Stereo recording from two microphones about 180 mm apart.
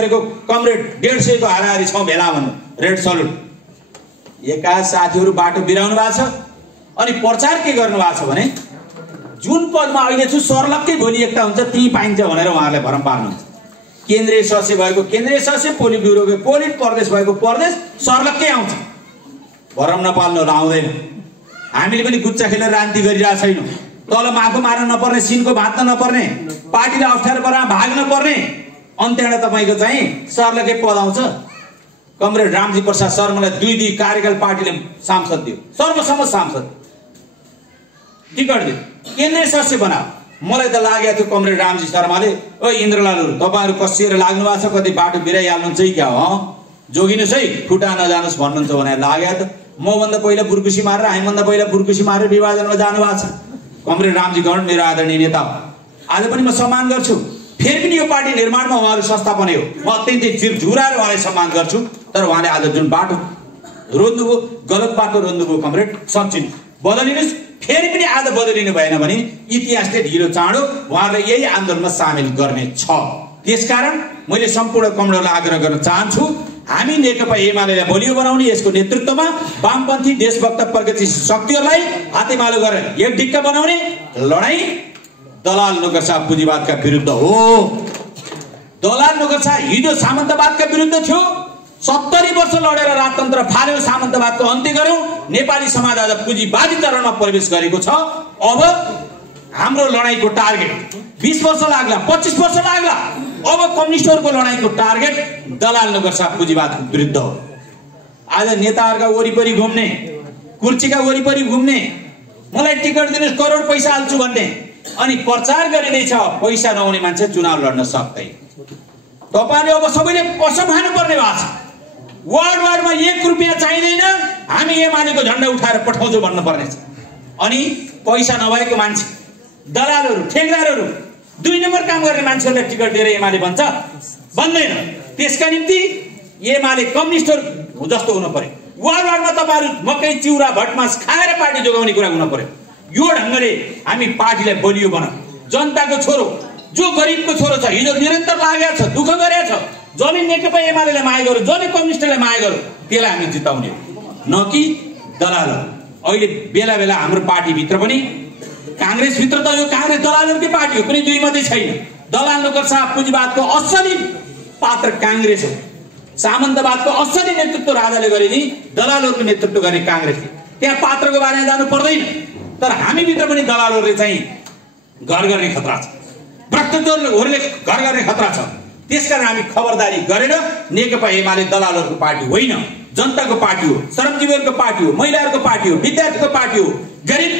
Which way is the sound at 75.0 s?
45° left (ahead or behind).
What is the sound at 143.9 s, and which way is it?
A man's voice, 40° left (ahead or behind).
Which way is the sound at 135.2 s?
40° left (ahead or behind).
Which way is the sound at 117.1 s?
40° left (ahead or behind).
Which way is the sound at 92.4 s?
40° left (ahead or behind).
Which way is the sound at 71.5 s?
40° left (ahead or behind).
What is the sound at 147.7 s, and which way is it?
A man's voice, 40° left (ahead or behind).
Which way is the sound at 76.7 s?
40° left (ahead or behind).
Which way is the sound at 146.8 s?
65° left (ahead or behind).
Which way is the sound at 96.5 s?
40° left (ahead or behind).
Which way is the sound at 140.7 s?
70° left (ahead or behind).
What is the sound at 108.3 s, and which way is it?
A man's voice, 40° left (ahead or behind).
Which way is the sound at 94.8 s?
70° left (ahead or behind).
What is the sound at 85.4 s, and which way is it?
A man's voice, 40° left (ahead or behind).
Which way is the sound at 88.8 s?
40° left (ahead or behind).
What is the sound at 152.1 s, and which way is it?
A man's voice, 35° left (ahead or behind).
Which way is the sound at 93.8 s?
40° left (ahead or behind).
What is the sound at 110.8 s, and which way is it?
A man's voice, 40° left (ahead or behind).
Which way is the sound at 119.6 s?
40° left (ahead or behind).